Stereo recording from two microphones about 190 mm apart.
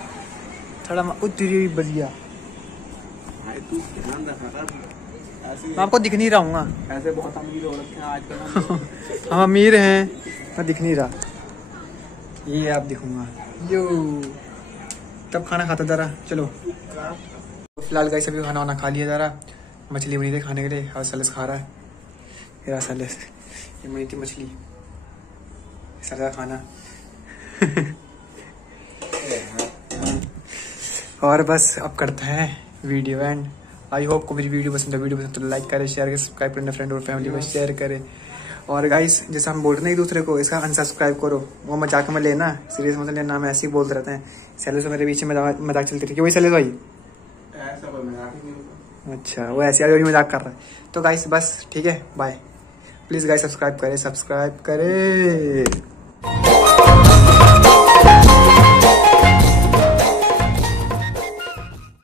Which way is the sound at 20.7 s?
25° right (ahead or behind).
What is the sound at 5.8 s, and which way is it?
Speech, 5° right (ahead or behind).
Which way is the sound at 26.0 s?
Centre (ahead or behind).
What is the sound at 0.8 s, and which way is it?
Speech, centre (ahead or behind).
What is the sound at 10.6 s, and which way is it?
Speech, 15° right (ahead or behind).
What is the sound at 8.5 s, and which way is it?
Speech, centre (ahead or behind).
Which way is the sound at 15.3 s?
5° right (ahead or behind).